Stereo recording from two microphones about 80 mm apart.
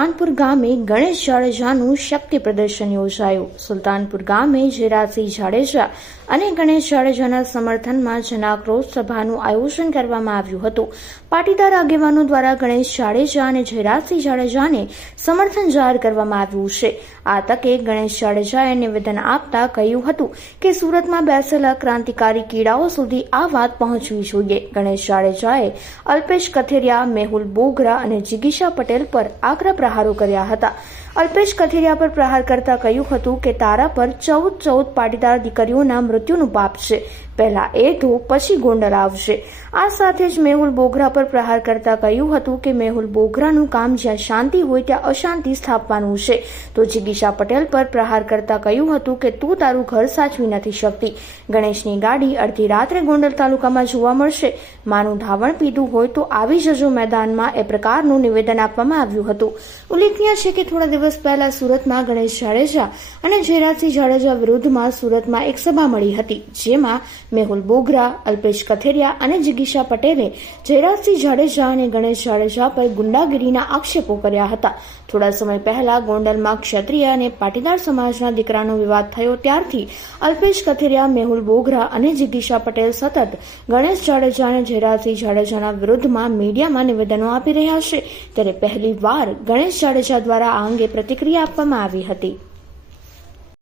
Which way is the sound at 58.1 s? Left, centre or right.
Centre.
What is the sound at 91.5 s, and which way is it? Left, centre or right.
A woman's voice, right.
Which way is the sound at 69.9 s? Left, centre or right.
Right.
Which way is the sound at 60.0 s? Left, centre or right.
Right.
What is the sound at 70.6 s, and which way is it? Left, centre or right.
A woman's voice, right.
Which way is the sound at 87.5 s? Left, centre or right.
Right.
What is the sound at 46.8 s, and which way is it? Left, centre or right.
A woman's voice, centre.